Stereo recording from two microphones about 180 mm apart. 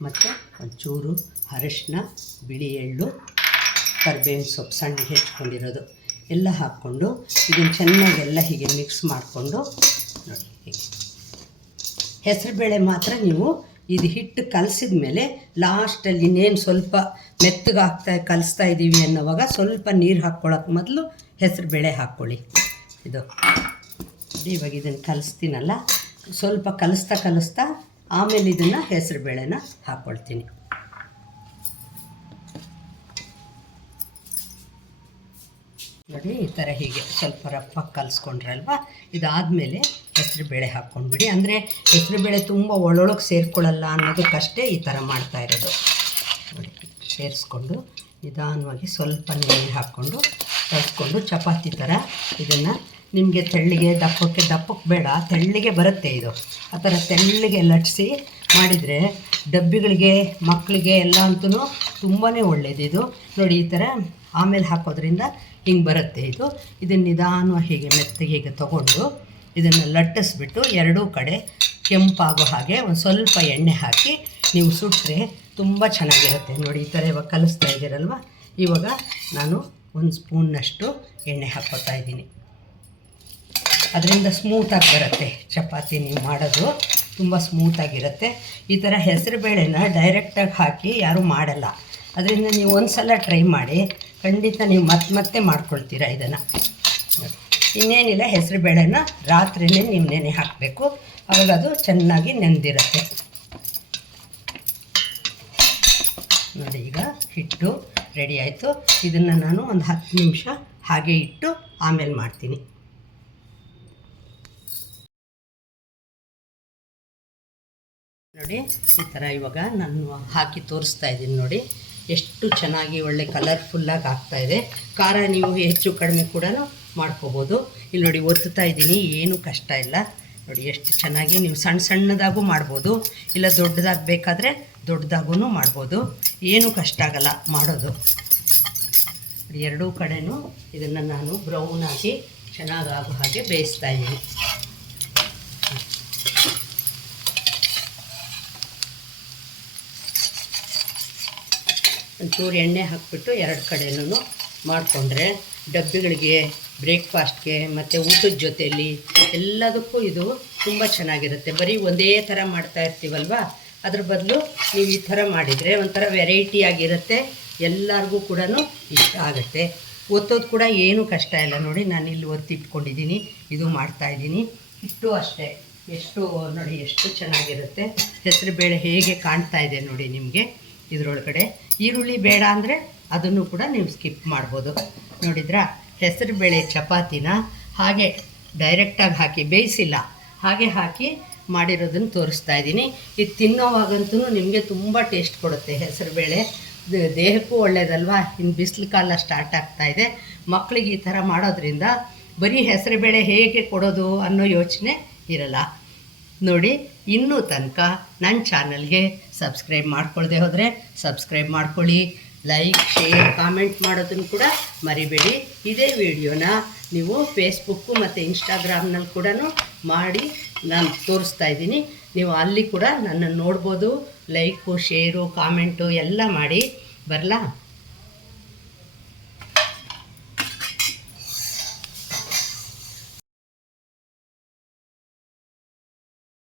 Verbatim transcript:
ಮತ್ತು ಒಂಚೂರು ಅರಿಶಿನ, ಬಿಳಿ ಎಳ್ಳು, ಕರಿಬೇವಿನ ಸೊಪ್ಪು ಸಣ್ಣಗೆ ಹೆಚ್ಕೊಂಡಿರೋದು ಎಲ್ಲ ಹಾಕ್ಕೊಂಡು ಇದನ್ನು ಚೆನ್ನಾಗೆಲ್ಲ ಹೀಗೆ ಮಿಕ್ಸ್ ಮಾಡಿಕೊಂಡು ನೋಡಿ ಹೀಗೆ. ಹೆಸರುಬೇಳೆ ಮಾತ್ರ ನೀವು ಇದು ಹಿಟ್ಟು ಕಲಸಿದ ಮೇಲೆ ಲಾಸ್ಟಲ್ಲಿ ಇನ್ನೇನು ಸ್ವಲ್ಪ ಮೆತ್ತಗೆ ಹಾಕ್ತಾ ಕಲಿಸ್ತಾ ಇದ್ದೀವಿ ಅನ್ನೋವಾಗ ಸ್ವಲ್ಪ ನೀರು ಹಾಕ್ಕೊಳ್ಳೋಕೆ ಮೊದಲು ಹೆಸರುಬೇಳೆ ಹಾಕ್ಕೊಳ್ಳಿ. ಇದು ಇವಾಗ ಇದನ್ನು ಕಲಿಸ್ತೀನಲ್ಲ, ಸ್ವಲ್ಪ ಕಲಿಸ್ತಾ ಕಲಿಸ್ತಾ ಆಮೇಲೆ ಇದನ್ನು ಹೆಸರುಬೇಳೆನ ಹಾಕ್ಕೊಳ್ತೀನಿ. ನೋಡಿ ಈ ಥರ ಹೀಗೆ ಸ್ವಲ್ಪ ರಫಾಗಿ ಕಲಿಸ್ಕೊಂಡ್ರಲ್ವ, ಇದಾದಮೇಲೆ ಹೆಸರುಬೇಳೆ ಹಾಕ್ಕೊಂಡ್ಬಿಡಿ. ಅಂದರೆ ಹೆಸರುಬೇಳೆ ತುಂಬ ಒಳೊಳಗೆ ಸೇರಿಕೊಳ್ಳಲ್ಲ ಅನ್ನೋದಕ್ಕಷ್ಟೇ ಈ ಥರ ಮಾಡ್ತಾ ಇರೋದು. ನೋಡಿ ಸೇರಿಸ್ಕೊಂಡು ನಿಧಾನವಾಗಿ ಸ್ವಲ್ಪ ನೀರು ಹಾಕ್ಕೊಂಡು ಕಲಿಸ್ಕೊಂಡು ಚಪಾತಿ ಥರ ಇದನ್ನು ನಿಮಗೆ ತೆಳ್ಳಿಗೆ ದಪ್ಪಕ್ಕೆ ದಪ್ಪಕ್ಕೆ ಬೇಡ, ತೆಳ್ಳಿಗೆ ಬರುತ್ತೆ ಇದು. ಆ ಥರ ತೆಳ್ಳಿಗೆ ಲಟ್ಟಿಸಿ ಮಾಡಿದರೆ ಡಬ್ಬಿಗಳಿಗೆ ಮಕ್ಕಳಿಗೆ ಎಲ್ಲ ಅಂತೂ ತುಂಬಾ ಒಳ್ಳೆಯದು ಇದು. ನೋಡಿ ಈ ಥರ ಆಮೇಲೆ ಹಾಕೋದ್ರಿಂದ ಹಿಂಗೆ ಬರುತ್ತೆ ಇದು. ಇದನ್ನು ನಿಧಾನವಾಗಿ ಹೀಗೆ ಮೆತ್ತಗೆ ಹೀಗೆ ತೊಗೊಂಡು ಇದನ್ನು ಲಟ್ಟಿಸ್ಬಿಟ್ಟು ಎರಡೂ ಕಡೆ ಕೆಂಪಾಗೋ ಹಾಗೆ ಒಂದು ಸ್ವಲ್ಪ ಎಣ್ಣೆ ಹಾಕಿ ನೀವು ಸುಟ್ಟರೆ ತುಂಬ ಚೆನ್ನಾಗಿರುತ್ತೆ. ನೋಡಿ ಈ ಥರ ಇವಾಗ ಕಲಿಸ್ತಾ ಇದ್ದೀರಲ್ವ, ಇವಾಗ ನಾನು ಒಂದು ಸ್ಪೂನ್ನಷ್ಟು ಎಣ್ಣೆ ಹಾಕ್ಕೊತಾ ಇದ್ದೀನಿ. ಅದರಿಂದ ಸ್ಮೂತಾಗಿ ಬರುತ್ತೆ ಚಪಾತಿ ನೀವು ಮಾಡೋದು, ತುಂಬ ಸ್ಮೂತಾಗಿರುತ್ತೆ. ಈ ಥರ ಹೆಸರುಬೇಳೆನ ಡೈರೆಕ್ಟಾಗಿ ಹಾಕಿ ಯಾರೂ ಮಾಡಲ್ಲ. ಅದರಿಂದ ನೀವು ಒಂದು ಸಲ ಟ್ರೈ ಮಾಡಿ, ಖಂಡಿತ ನೀವು ಮತ್ತೆ ಮತ್ತೆ ಮಾಡ್ಕೊಳ್ತೀರಾ ಇದನ್ನು. ಇನ್ನೇನಿಲ್ಲ, ಹೆಸರುಬೇಳೆನ ರಾತ್ರಿಯೇ ನೀವು ನೆನೆ ಹಾಕಬೇಕು, ಆವಾಗ ಅದು ಚೆನ್ನಾಗಿ ನೆಂದಿರುತ್ತೆ. ನೋಡಿ ಈಗ ಹಿಟ್ಟು ರೆಡಿ ಆಯಿತು. ಇದನ್ನು ನಾನು ಒಂದು ಹತ್ತು ನಿಮಿಷ ಹಾಗೆ ಇಟ್ಟು ಆಮೇಲೆ ಮಾಡ್ತೀನಿ. ನೋಡಿ ಈ ಥರ ಇವಾಗ ನಾನು ಹಾಕಿ ತೋರಿಸ್ತಾ ಇದ್ದೀನಿ. ನೋಡಿ ಎಷ್ಟು ಚೆನ್ನಾಗಿ ಒಳ್ಳೆ ಕಲರ್ಫುಲ್ಲಾಗಿ ಆಗ್ತಾಯಿದೆ. ಖಾರ ನೀವು ಹೆಚ್ಚು ಕಡಿಮೆ ಕೂಡ ಮಾಡ್ಕೋಬೋದು. ಇಲ್ಲಿ ನೋಡಿ ಒತ್ತುತ್ತಾ ಇದ್ದೀನಿ, ಏನೂ ಕಷ್ಟ ಇಲ್ಲ. ನೋಡಿ ಎಷ್ಟು ಚೆನ್ನಾಗಿ ನೀವು ಸಣ್ಣ ಸಣ್ಣದಾಗೂ ಮಾಡ್ಬೋದು, ಇಲ್ಲ ದೊಡ್ಡದಾಗಿ ಬೇಕಾದರೆ ದೊಡ್ಡದಾಗೂ ಮಾಡ್ಬೋದು, ಏನೂ ಕಷ್ಟ ಆಗಲ್ಲ ಮಾಡೋದು. ಎರಡೂ ಕಡೆಯೂ ಇದನ್ನು ನಾನು ಬ್ರೌನಾಗಿ ಚೆನ್ನಾಗಾಗೋ ಹಾಗೆ ಬೇಯಿಸ್ತಾ ಇದ್ದೀನಿ. ಒಂಚೂರು ಎಣ್ಣೆ ಹಾಕಿಬಿಟ್ಟು ಎರಡು ಕಡೆಯೂ ಮಾಡಿಕೊಂಡ್ರೆ ಡಬ್ಬಿಗಳಿಗೆ, ಬ್ರೇಕ್ಫಾಸ್ಟ್ಗೆ ಮತ್ತು ಊಟದ ಜೊತೆಯಲ್ಲಿ ಎಲ್ಲದಕ್ಕೂ ಇದು ತುಂಬ ಚೆನ್ನಾಗಿರುತ್ತೆ. ಬರೀ ಒಂದೇ ಥರ ಮಾಡ್ತಾ ಇರ್ತೀವಲ್ವ, ಅದ್ರ ಬದಲು ನೀವು ಈ ಥರ ಮಾಡಿದರೆ ಒಂಥರ ವೆರೈಟಿ ಆಗಿರುತ್ತೆ, ಎಲ್ಲರಿಗೂ ಕೂಡ ಇಷ್ಟ ಆಗುತ್ತೆ. ಒತ್ತೋದು ಕೂಡ ಏನೂ ಕಷ್ಟ ಇಲ್ಲ. ನೋಡಿ ನಾನು ಇಲ್ಲಿ ಒತ್ತಿಟ್ಕೊಂಡಿದ್ದೀನಿ, ಇದು ಮಾಡ್ತಾಯಿದ್ದೀನಿ. ಇಷ್ಟು ಅಷ್ಟೇ, ಎಷ್ಟು ನೋಡಿ ಎಷ್ಟು ಚೆನ್ನಾಗಿರುತ್ತೆ. ಹೆಸರುಬೇಳೆ ಹೇಗೆ ಕಾಣ್ತಾ ಇದೆ ನೋಡಿ ನಿಮಗೆ. ಇದರೊಳಗಡೆ ಈರುಳ್ಳಿ ಬೇಡ ಅಂದರೆ ಅದನ್ನು ಕೂಡ ನೀವು ಸ್ಕಿಪ್ ಮಾಡ್ಬೋದು. ನೋಡಿದ್ರಾ, ಹೆಸರುಬೇಳೆ ಚಪಾತಿನ ಹಾಗೆ ಡೈರೆಕ್ಟಾಗಿ ಹಾಕಿ ಬೇಯಿಸಿಲ್ಲ, ಹಾಗೆ ಹಾಕಿ ಮಾಡಿರೋದನ್ನು ತೋರಿಸ್ತಾ ಇದ್ದೀನಿ. ಇದು ತಿನ್ನೋವಾಗಂತೂ ನಿಮಗೆ ತುಂಬ ಟೇಸ್ಟ್ ಕೊಡುತ್ತೆ. ಹೆಸರುಬೇಳೆ ದೇಹಕ್ಕೂ ಒಳ್ಳೆಯದಲ್ವಾ. ಇನ್ನು ಬಿಸಿಲು ಕಾಲ ಸ್ಟಾರ್ಟ್ ಆಗ್ತಾಯಿದೆ, ಮಕ್ಕಳಿಗೆ ಈ ಥರ ಮಾಡೋದ್ರಿಂದ ಬರೀ ಹೆಸರುಬೇಳೆ ಹೇಗೆ ಕೊಡೋದು ಅನ್ನೋ ಯೋಚನೆ ಇರಲ್ಲ. ನೋಡಿ, ಇನ್ನೂ ತನಕ ನನ್ನ ಚಾನಲ್ಗೆ ಸಬ್ಸ್ಕ್ರೈಬ್ ಮಾಡ್ಕೊಳ್ಳದೆ ಹೋದರೆ ಸಬ್ಸ್ಕ್ರೈಬ್ ಮಾಡ್ಕೊಳ್ಳಿ. ಲೈಕ್, ಶೇರ್, ಕಾಮೆಂಟ್ ಮಾಡೋದನ್ನು ಕೂಡ ಮರಿಬೇಡಿ. ಇದೇ ವಿಡಿಯೋನ ನೀವು ಫೇಸ್ಬುಕ್ಕು ಮತ್ತು ಇನ್ಸ್ಟಾಗ್ರಾಮ್ನಲ್ಲಿ ಕೂಡ ಮಾಡಿ ನಾನು ತೋರಿಸ್ತಾ ಇದ್ದೀನಿ. ನೀವು ಅಲ್ಲಿ ಕೂಡ ನನ್ನನ್ನು ನೋಡ್ಬೋದು. ಲೈಕು, ಶೇರು, ಕಾಮೆಂಟು ಎಲ್ಲ ಮಾಡಿ. ಬರಲಾ?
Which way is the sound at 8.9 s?
35° left (ahead or behind).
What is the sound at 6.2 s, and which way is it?
Speech, 45° left (ahead or behind).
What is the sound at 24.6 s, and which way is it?
Speech, 45° left (ahead or behind).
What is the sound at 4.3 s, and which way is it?
Speech, 40° left (ahead or behind).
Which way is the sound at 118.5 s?
90° left.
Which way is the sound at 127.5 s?
60° left (ahead or behind).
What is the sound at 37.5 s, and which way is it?
Speech, 65° left (ahead or behind).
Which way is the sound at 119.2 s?
75° left (ahead or behind).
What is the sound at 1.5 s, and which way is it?
Speech, 45° left (ahead or behind).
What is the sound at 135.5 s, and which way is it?
Speech, 60° left (ahead or behind).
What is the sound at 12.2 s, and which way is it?
Speech, 40° left (ahead or behind).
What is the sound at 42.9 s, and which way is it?
Speech, 55° left (ahead or behind).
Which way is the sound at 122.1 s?
50° left (ahead or behind).